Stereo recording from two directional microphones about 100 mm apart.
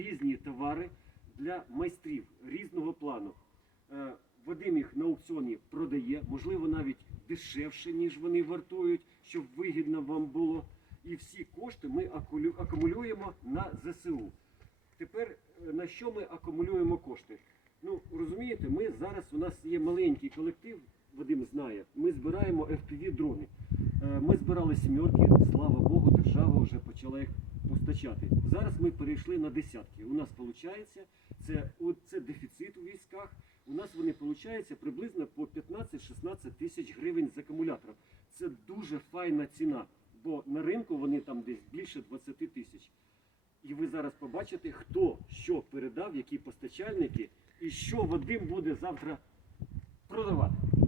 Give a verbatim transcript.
Різні товари для майстрів різного плану. Вадим їх на аукціоні продає, можливо, навіть дешевше, ніж вони вартують, щоб вигідно вам було. І всі кошти ми акумулюємо на ЗСУ. Тепер на що ми акумулюємо кошти? Ну, розумієте, ми зараз, у нас є маленький колектив, Вадим знає, ми збираємо еф пі ві-дрони. Ми збирали сімерки, слава Богу, держава вже почала їх постачати. Зараз ми перейшли на десятки. У нас виходить, це, це дефіцит у військах, у нас вони виходить приблизно по п'ятнадцять-шістнадцять тисяч гривень з акумулятора. Це дуже файна ціна, бо на ринку вони там десь більше двадцять тисяч. І ви зараз побачите, хто що передав, які постачальники, і що Вадим буде завтра продавати.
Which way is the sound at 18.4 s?
35° left (ahead or behind).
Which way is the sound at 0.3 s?
40° left (ahead or behind).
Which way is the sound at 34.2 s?
40° left (ahead or behind).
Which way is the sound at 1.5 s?
40° left (ahead or behind).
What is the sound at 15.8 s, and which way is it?
Speech, 40° left (ahead or behind).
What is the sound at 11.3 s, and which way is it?
Speech, 35° left (ahead or behind).